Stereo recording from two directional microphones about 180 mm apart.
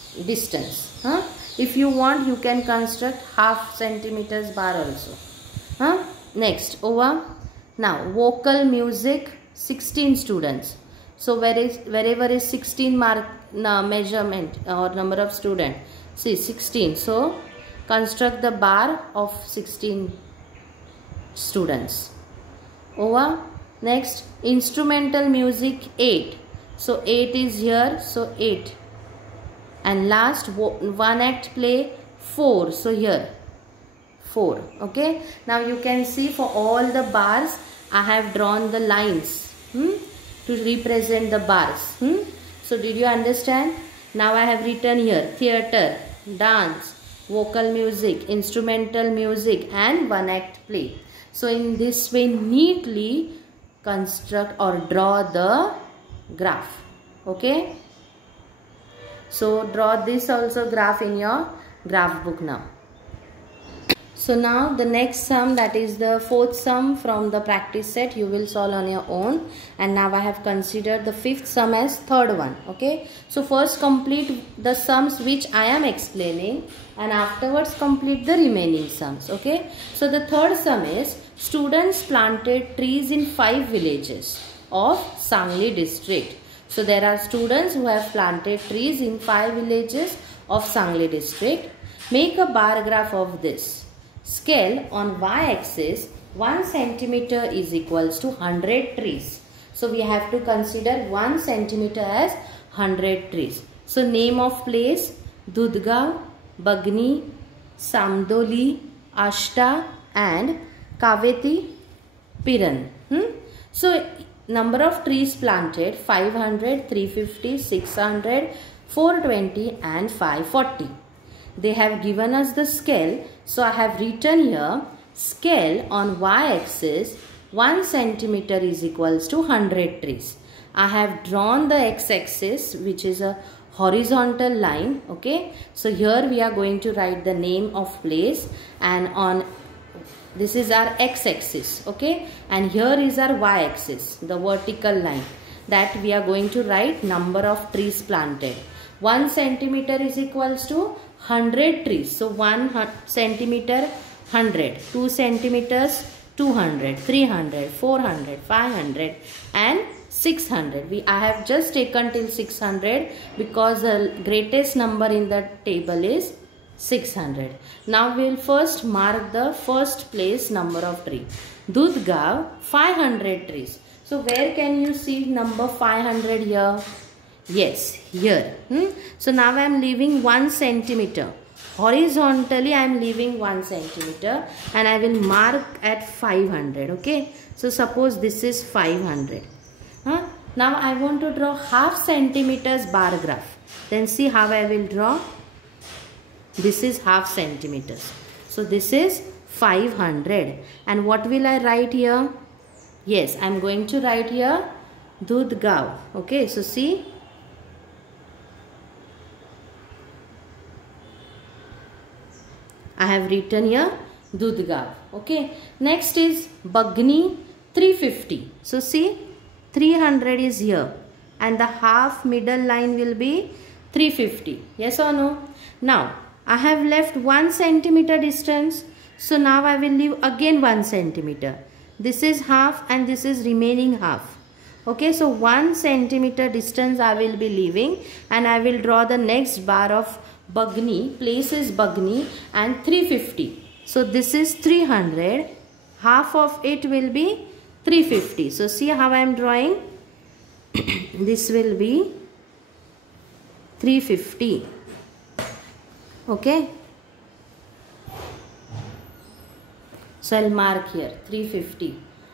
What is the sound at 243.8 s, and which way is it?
A woman's voice, 45° right (ahead or behind).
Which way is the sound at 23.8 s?
20° right (ahead or behind).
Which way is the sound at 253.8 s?
50° right (ahead or behind).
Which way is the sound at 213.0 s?
45° right (ahead or behind).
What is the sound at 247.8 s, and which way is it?
A woman's voice, 35° right (ahead or behind).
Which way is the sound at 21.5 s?
25° right (ahead or behind).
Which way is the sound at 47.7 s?
30° right (ahead or behind).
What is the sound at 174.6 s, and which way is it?
A woman's voice, 30° right (ahead or behind).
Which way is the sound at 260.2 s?
35° right (ahead or behind).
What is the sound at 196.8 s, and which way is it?
A woman's voice, 40° right (ahead or behind).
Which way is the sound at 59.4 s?
20° right (ahead or behind).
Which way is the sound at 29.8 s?
25° right (ahead or behind).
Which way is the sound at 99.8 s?
25° right (ahead or behind).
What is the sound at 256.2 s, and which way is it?
A woman's voice, 50° right (ahead or behind).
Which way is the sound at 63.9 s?
20° right (ahead or behind).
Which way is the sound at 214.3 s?
30° right (ahead or behind).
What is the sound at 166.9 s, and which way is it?
Speech, 30° right (ahead or behind).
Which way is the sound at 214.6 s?
25° right (ahead or behind).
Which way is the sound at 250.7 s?
60° right (ahead or behind).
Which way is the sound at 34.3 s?
20° right (ahead or behind).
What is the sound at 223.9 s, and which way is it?
A woman's voice, 35° right (ahead or behind).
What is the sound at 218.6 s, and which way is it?
A woman's voice, 45° right (ahead or behind).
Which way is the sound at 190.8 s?
25° right (ahead or behind).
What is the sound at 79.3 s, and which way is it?
A woman's voice, 30° right (ahead or behind).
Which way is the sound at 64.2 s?
30° right (ahead or behind).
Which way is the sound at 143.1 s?
30° right (ahead or behind).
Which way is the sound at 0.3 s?
25° right (ahead or behind).